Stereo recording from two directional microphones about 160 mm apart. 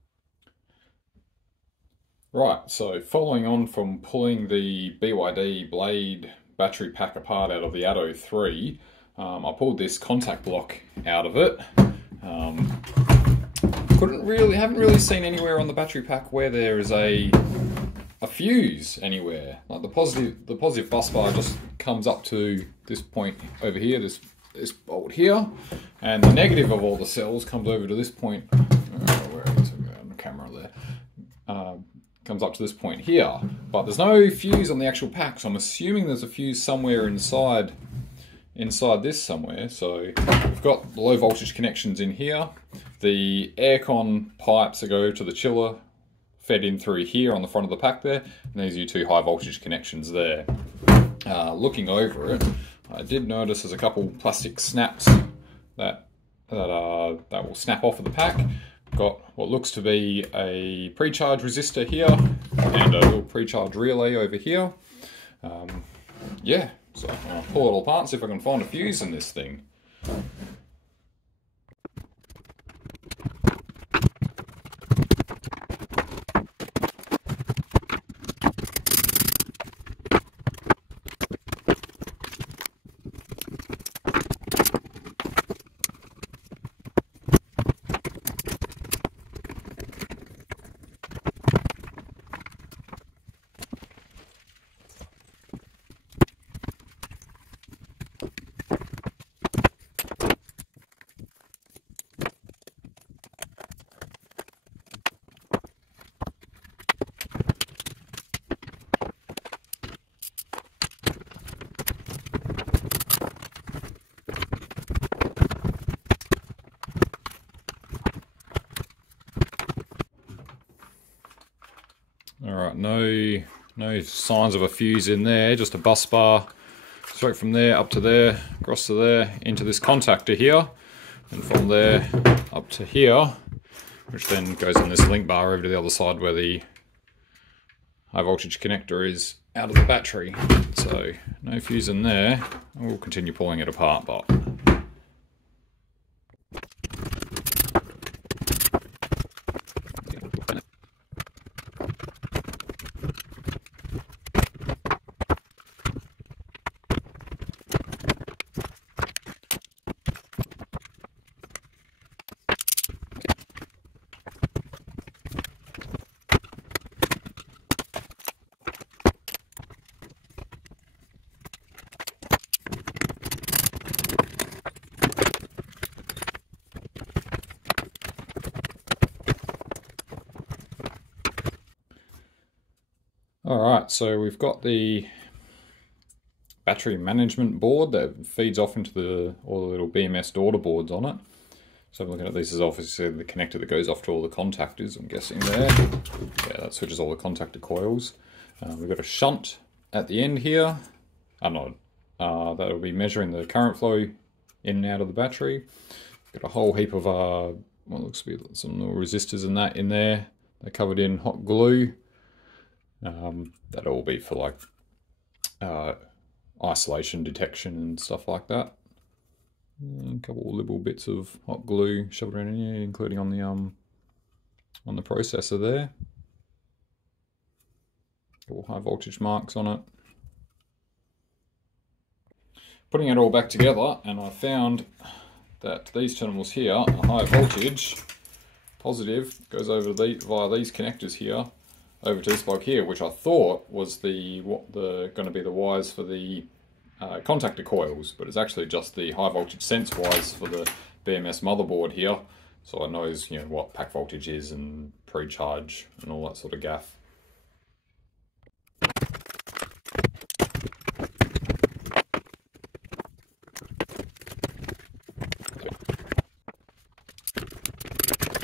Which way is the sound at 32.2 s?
30° left (ahead or behind).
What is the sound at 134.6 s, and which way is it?
Speech, 60° left (ahead or behind).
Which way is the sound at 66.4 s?
50° left (ahead or behind).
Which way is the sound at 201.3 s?
35° left (ahead or behind).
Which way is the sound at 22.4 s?
35° left (ahead or behind).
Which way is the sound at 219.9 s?
35° left (ahead or behind).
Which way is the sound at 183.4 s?
35° left (ahead or behind).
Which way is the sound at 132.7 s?
45° left (ahead or behind).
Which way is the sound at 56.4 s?
35° left (ahead or behind).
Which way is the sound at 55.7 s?
35° left (ahead or behind).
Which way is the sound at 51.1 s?
55° left (ahead or behind).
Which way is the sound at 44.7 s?
35° left (ahead or behind).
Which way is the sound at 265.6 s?
40° left (ahead or behind).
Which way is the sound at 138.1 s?
45° left (ahead or behind).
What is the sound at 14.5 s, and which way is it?
Speech, 45° left (ahead or behind).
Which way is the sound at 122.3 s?
55° left (ahead or behind).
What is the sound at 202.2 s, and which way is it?
Speech, 35° left (ahead or behind).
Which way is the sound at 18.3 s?
55° left (ahead or behind).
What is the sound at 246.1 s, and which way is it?
Speech, 30° left (ahead or behind).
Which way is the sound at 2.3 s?
55° left (ahead or behind).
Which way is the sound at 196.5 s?
30° left (ahead or behind).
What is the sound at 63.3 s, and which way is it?
Speech, 35° left (ahead or behind).